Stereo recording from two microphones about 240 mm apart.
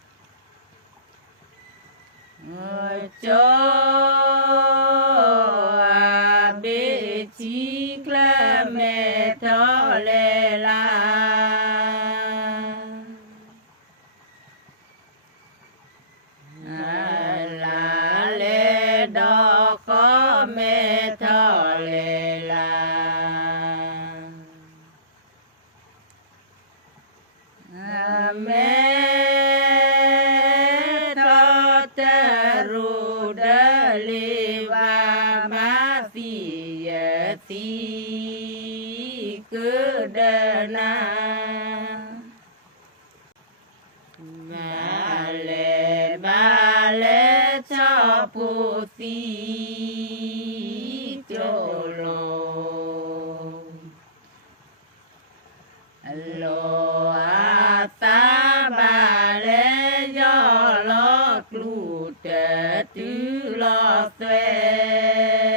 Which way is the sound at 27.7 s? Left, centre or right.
Right.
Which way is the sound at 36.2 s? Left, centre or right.
Right.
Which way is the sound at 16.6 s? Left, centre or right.
Right.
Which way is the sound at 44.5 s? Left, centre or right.
Right.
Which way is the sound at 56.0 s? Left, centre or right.
Right.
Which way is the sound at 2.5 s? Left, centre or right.
Right.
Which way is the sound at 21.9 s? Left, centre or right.
Right.